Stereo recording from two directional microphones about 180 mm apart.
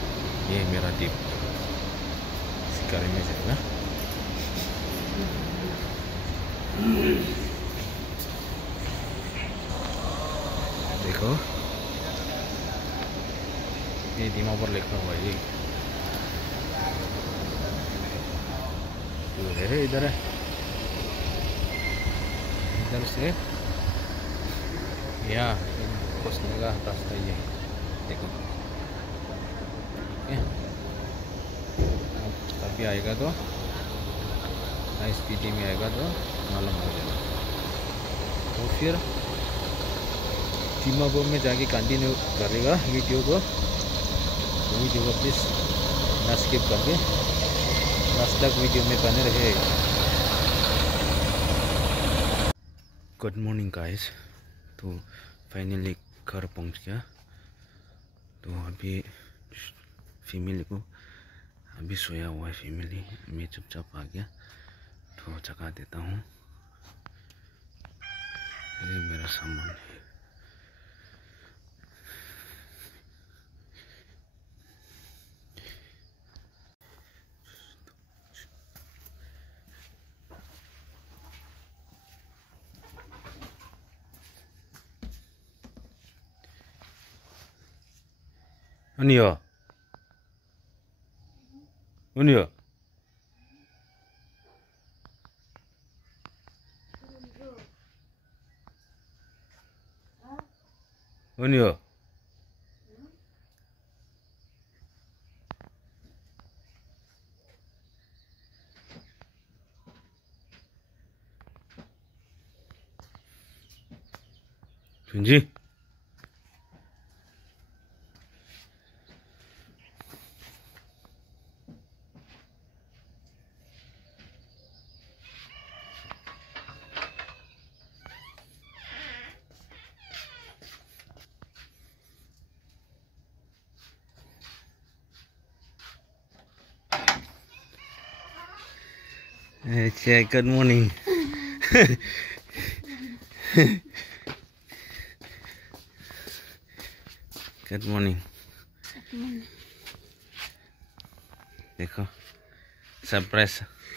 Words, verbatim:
ये मेरा द्वीप शिकारी में जाएगा। देखो ये दीमापुर लिखा हुआ है, ये है इधर है, इधर से यहाँ घुसने का रास्ता ये देखो। अभी आएगा तो हाई स्पीड में आएगा तो मालूम हो जाएगा। तो फिर दीमापुर में जाके कंटिन्यू करेगा वीडियो को। वीडियो को प्लीज़ ना स्किप करके लास्ट तक वीडियो में बने रहे। गुड मॉर्निंग गाइस, तो फाइनली घर पहुंच गया। तो अभी फैमिली को अभी सोया हुआ है फैमिली, मैं चुपचाप आ गया तो जगा देता हूँ। ये मेरा सामान है, 은희야, 은희야, 은희야, 준지? Hey, good morning. Good morning. देखो सरप्राइज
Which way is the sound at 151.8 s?
Centre (ahead or behind).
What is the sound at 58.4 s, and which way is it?
Speech, 5° left (ahead or behind).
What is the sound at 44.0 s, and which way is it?
Vehicle, 35° left (ahead or behind).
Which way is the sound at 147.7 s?
15° left (ahead or behind).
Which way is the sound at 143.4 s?
30° left (ahead or behind).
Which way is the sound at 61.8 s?
15° left (ahead or behind).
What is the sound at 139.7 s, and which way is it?
Speech, 20° left (ahead or behind).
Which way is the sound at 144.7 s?
10° left (ahead or behind).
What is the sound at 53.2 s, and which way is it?
Speech, 5° left (ahead or behind).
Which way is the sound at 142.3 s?
Centre (ahead or behind).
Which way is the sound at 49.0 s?
15° left (ahead or behind).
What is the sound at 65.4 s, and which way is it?
Speech, 5° left (ahead or behind).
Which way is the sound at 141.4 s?
20° left (ahead or behind).